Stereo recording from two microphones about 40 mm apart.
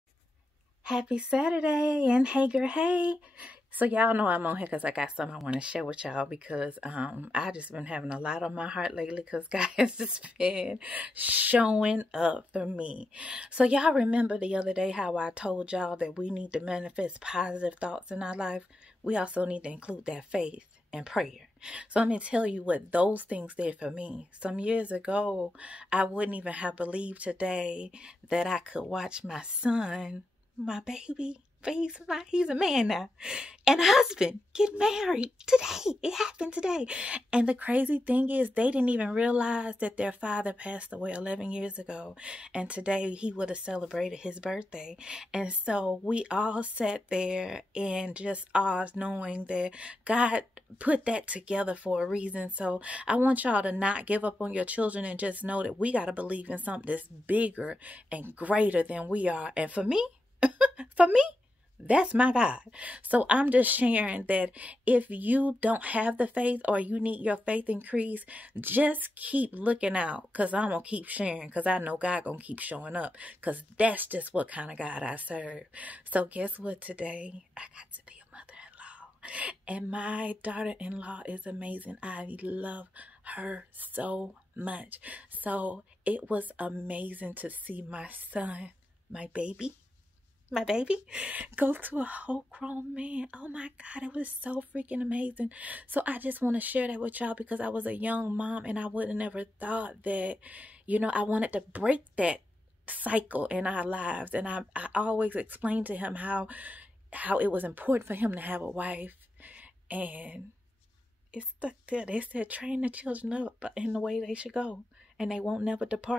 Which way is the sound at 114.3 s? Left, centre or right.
Right.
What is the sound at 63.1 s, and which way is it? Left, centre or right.
A woman's voice, right.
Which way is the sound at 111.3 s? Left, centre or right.
Right.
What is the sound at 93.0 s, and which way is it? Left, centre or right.
Speech, right.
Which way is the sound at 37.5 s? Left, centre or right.
Right.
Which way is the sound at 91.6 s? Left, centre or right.
Right.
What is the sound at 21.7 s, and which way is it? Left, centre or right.
Speech, right.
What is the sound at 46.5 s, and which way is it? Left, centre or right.
Speech, right.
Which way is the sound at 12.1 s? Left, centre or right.
Right.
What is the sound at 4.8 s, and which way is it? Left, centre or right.
A woman's voice, right.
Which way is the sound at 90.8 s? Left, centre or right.
Right.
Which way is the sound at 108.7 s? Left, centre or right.
Right.